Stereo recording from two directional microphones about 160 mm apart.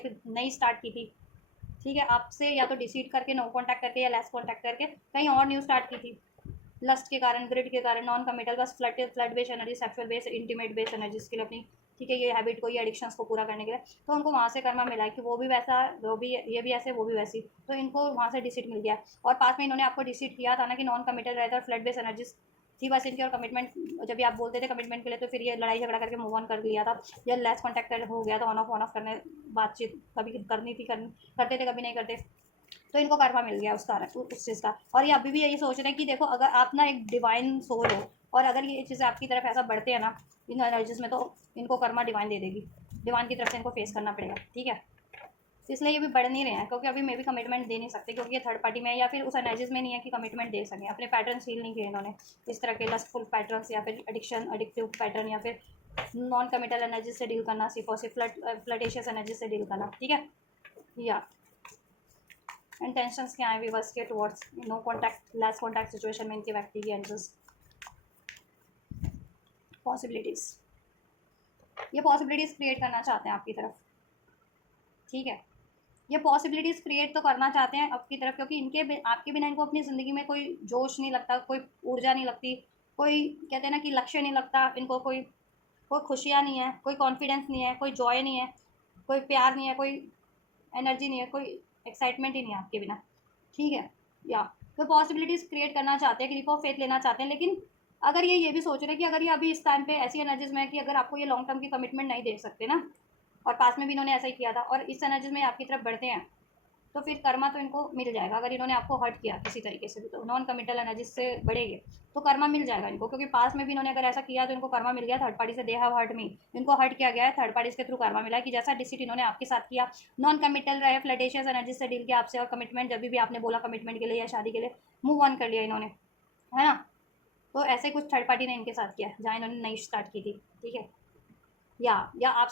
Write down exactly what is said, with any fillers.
नहीं स्टार्ट की थी, ठीक है, आपसे या तो डिसीड करके, नो कॉन्टैक्ट करके या लेस कॉन्टैक्ट करके कहीं और न्यू स्टार्ट की थी, लस्ट के कारण, ग्रिड के कारण, नॉन कमिटल, बस flood flood based energy, sexual based, intimate based energies के लिए अपनी, ठीक है, ये हैबिट को, ये एडिक्शंस को पूरा करने के लिए, तो उनको वहाँ से कर्मा मिला है कि वो भी वैसा, वो भी ये भी ऐसे, वो भी वैसी, तो इनको वहाँ से डिसीट मिल गया। और पास में इन्होंने आपको डिसीट किया था ना कि नॉन कमिटल रहता है, फ्लड बेस्ड एनर्जीज थी बस इनकी, और कमिटमेंट जब भी आप बोलते थे कमिटमेंट के लिए तो फिर ये लड़ाई झगड़ा करके मूव ऑन कर लिया था, या लेस कॉन्टैक्ट हो गया तो ऑन ऑफ ऑन ऑफ करने, बातचीत कभी करनी थी, करनी करते थे, कभी नहीं करते, तो इनको कर्मा मिल गया उस कारण, उस चीज़ का। और ये अभी भी यही सोच रहे हैं कि देखो अगर आप ना एक डिवाइन सोल हो और अगर ये चीज़ें आपकी तरफ ऐसा बढ़ते हैं ना इन एनर्जीज में, तो इनको कर्मा डिवाइन दे देगी, डिवाइन की तरफ से इनको फेस करना पड़ेगा, ठीक है। इसलिए ये भी बढ़ नहीं रहे हैं क्योंकि अभी मैं भी कमिटमेंट दे नहीं सकते क्योंकि ये थर्ड पार्टी में है या फिर उस एनर्जीज में नहीं है कि कमिटमेंट दे सकें, अपने पैटर्न सील नहीं किए इन्होंने, इस तरह के लस्टफुल पैटर्न्स या फिर एडिक्शन एडिक्टिव पैटर्न या फिर नॉन कमिटल एनर्जी से डील करना, सिर्फ और सिर्फ फ्लड फ्लटेशियस एनर्जी से डील करना, ठीक है। या इंटेंशंस क्या हैं व्यूअर्स के towards no contact, less contact situation में इनके व्यक्ति की एंजल्स पॉसिबिलिटीज़, ये पॉसिबिलिटीज़ क्रिएट करना चाहते हैं आपकी तरफ, ठीक है, ये पॉसिबिलिटीज़ क्रिएट तो करना चाहते हैं आपकी तरफ क्योंकि इनके आपके बिना इनको अपनी ज़िंदगी में कोई जोश नहीं लगता, कोई ऊर्जा नहीं लगती, कोई कहते हैं ना कि लक्ष्य नहीं लगता, इनको कोई कोई खुशियाँ नहीं है, कोई कॉन्फिडेंस नहीं है, कोई जॉय नहीं है, कोई प्यार नहीं है, कोई एनर्जी नहीं है, कोई एक्साइटमेंट ही नहीं है आपके बिना, ठीक है। या तो पॉसिबिलिटीज़ क्रिएट करना चाहते हैं, क्लिप ऑफ फेथ लेना चाहते हैं, लेकिन अगर ये ये भी सोच रहे हैं कि अगर ये अभी इस टाइम पे ऐसी एनर्जीज में है कि अगर आपको ये लॉन्ग टर्म की कमिटमेंट नहीं दे सकते ना, और पास में भी इन्होंने ऐसा ही किया था और इस एनर्जीज में आपकी तरफ बढ़ते हैं तो फिर कर्मा तो इनको मिल जाएगा। अगर इन्होंने आपको हर्ट किया किसी तरीके से भी तो नॉन कमिटल एनर्जीज से बढ़ेंगे तो कर्मा मिल जाएगा इनको, क्योंकि पास में भी इन्होंने अगर ऐसा किया तो इनको कर्मा मिल गया थर्ड पार्टी से, दे हैव हर्ट मी, इनको हर्ट किया गया है, थर्ड पार्टी के थ्रू कर्मा मिला है कि जैसा डिसीट इन्होंने आपके साथ किया, नॉन कमिटल रहे, फ्लटेशियस एनर्जी से डील किया आपसे, और कमिटमेंट जब भी आपने बोला कमिटमेंट के लिए या शादी के लिए मूव ऑन कर लिया इन्होंने, है ना, तो ऐसे कुछ थर्ड पार्टी ने इनके साथ किया जहाँ इन्होंने नई स्टार्ट की थी, ठीक है। या या आप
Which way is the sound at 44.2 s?
40° left (ahead or behind).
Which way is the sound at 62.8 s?
35° left (ahead or behind).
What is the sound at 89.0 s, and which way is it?
A woman's voice, 35° left (ahead or behind).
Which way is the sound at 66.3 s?
35° left (ahead or behind).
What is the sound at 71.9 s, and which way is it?
A woman's voice, 50° left (ahead or behind).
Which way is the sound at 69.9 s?
40° left (ahead or behind).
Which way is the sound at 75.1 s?
45° left (ahead or behind).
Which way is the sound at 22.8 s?
45° left (ahead or behind).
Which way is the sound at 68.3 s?
Centre (ahead or behind).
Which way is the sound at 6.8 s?
45° left (ahead or behind).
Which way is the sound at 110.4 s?
40° left (ahead or behind).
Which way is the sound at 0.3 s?
45° left (ahead or behind).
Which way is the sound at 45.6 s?
40° left (ahead or behind).